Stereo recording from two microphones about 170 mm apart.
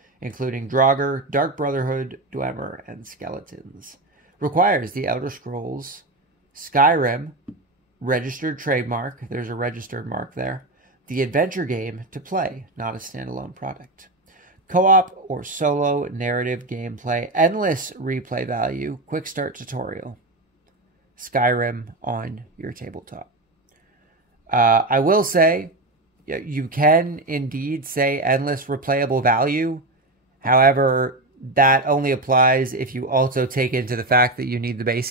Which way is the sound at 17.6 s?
50° right (ahead or behind).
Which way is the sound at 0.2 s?
55° right (ahead or behind).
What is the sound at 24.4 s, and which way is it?
Speech, 55° right (ahead or behind).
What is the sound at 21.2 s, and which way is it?
Speech, 55° right (ahead or behind).